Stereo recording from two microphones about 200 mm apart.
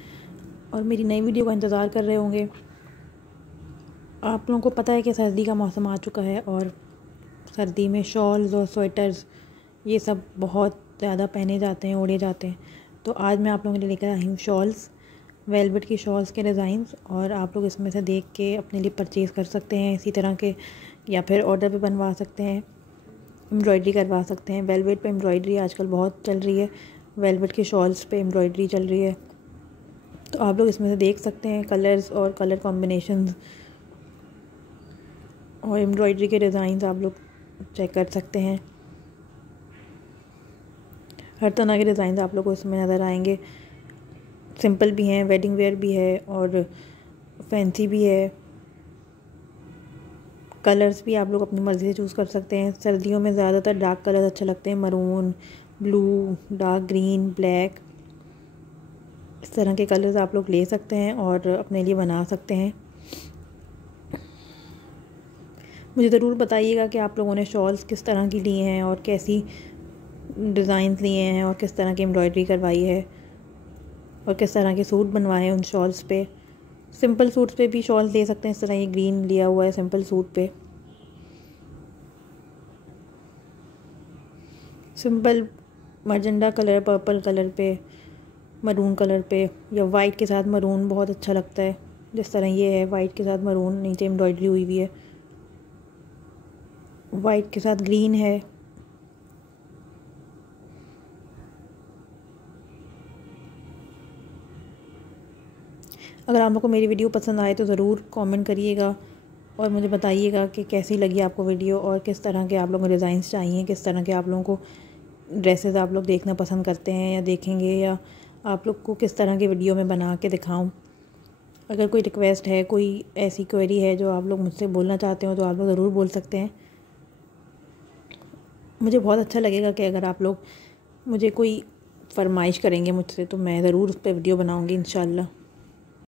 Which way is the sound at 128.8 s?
30° left (ahead or behind).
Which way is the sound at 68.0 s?
30° left (ahead or behind).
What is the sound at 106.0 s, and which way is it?
A woman's voice, 30° left (ahead or behind).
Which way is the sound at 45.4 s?
30° left (ahead or behind).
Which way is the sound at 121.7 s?
25° left (ahead or behind).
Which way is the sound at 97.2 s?
30° left (ahead or behind).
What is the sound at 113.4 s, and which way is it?
A woman's voice, 30° left (ahead or behind).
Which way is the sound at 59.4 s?
30° left (ahead or behind).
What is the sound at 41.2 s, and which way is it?
A woman's voice, 30° left (ahead or behind).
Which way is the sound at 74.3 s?
30° left (ahead or behind).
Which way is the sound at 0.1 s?
25° left (ahead or behind).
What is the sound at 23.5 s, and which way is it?
A woman's voice, 30° left (ahead or behind).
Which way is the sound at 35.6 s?
30° left (ahead or behind).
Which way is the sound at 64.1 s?
25° left (ahead or behind).